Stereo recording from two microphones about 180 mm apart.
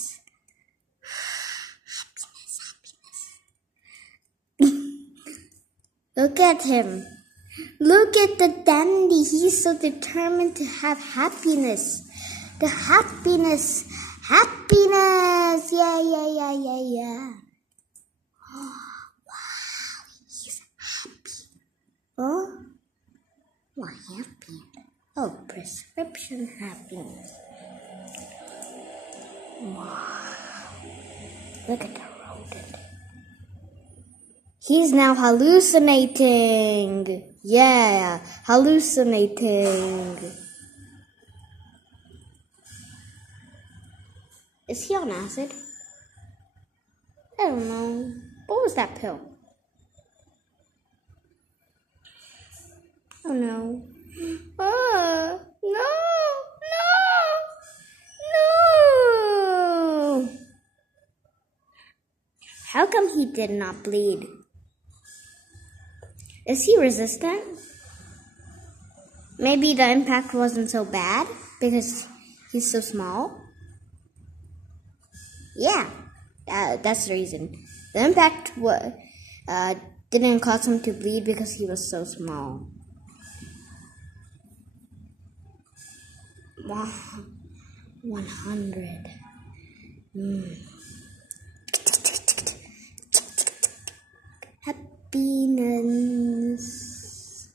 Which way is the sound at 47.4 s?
20° right (ahead or behind).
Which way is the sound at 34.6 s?
20° right (ahead or behind).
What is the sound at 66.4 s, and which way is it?
A woman's voice, 10° right (ahead or behind).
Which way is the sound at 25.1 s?
20° right (ahead or behind).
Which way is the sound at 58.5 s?
10° right (ahead or behind).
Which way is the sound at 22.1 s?
20° right (ahead or behind).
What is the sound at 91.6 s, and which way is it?
Scratch, 15° right (ahead or behind).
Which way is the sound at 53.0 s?
10° right (ahead or behind).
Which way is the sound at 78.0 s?
15° right (ahead or behind).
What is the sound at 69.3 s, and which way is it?
A woman's voice, 10° right (ahead or behind).